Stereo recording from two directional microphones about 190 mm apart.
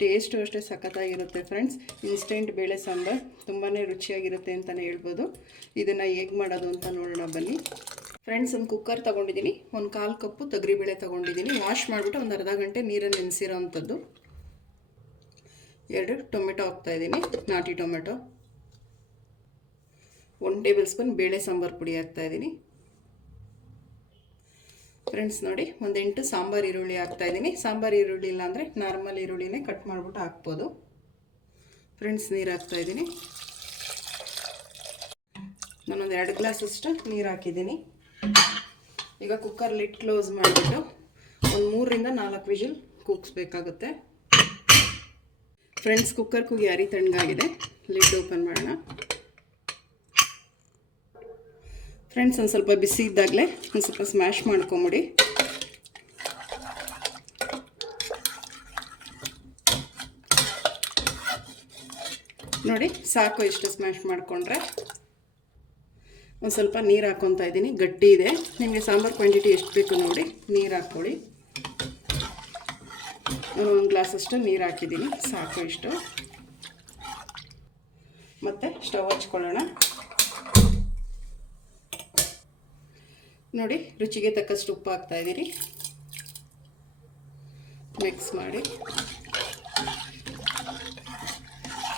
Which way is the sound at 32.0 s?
50° left (ahead or behind).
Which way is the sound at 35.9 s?
55° left (ahead or behind).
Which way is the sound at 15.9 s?
50° left (ahead or behind).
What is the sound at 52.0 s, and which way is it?
A woman's voice, 45° left (ahead or behind).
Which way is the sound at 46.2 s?
55° left (ahead or behind).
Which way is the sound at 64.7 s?
5° right (ahead or behind).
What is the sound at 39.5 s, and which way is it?
Speech, 55° left (ahead or behind).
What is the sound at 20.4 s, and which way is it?
A woman's voice, 50° left (ahead or behind).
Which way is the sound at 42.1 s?
50° left (ahead or behind).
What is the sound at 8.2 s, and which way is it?
A woman's voice, 50° left (ahead or behind).